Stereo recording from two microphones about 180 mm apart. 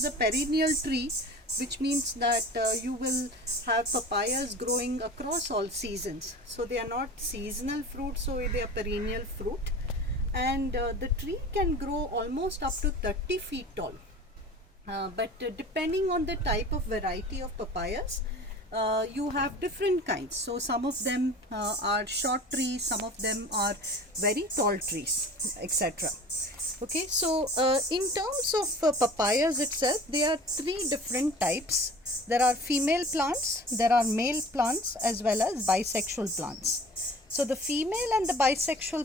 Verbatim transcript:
The perennial tree, which means that uh, you will have papayas growing across all seasons. So they are not seasonal fruit, so they are perennial fruit. And uh, the tree can grow almost up to thirty feet tall. Uh, but uh, depending on the type of variety of papayas, uh, you have different kinds. So some of them uh, are short trees, some of them are very tall trees, et cetera. Okay, so uh, in terms of uh, papayas itself, there are three different types. There are female plants, there are male plants, as well as bisexual plants. So the female and the bisexual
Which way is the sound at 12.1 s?
70° right (ahead or behind).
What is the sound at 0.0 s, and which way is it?
A woman's voice, 65° right (ahead or behind).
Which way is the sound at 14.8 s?
70° right (ahead or behind).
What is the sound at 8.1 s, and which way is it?
Speech, 90° right.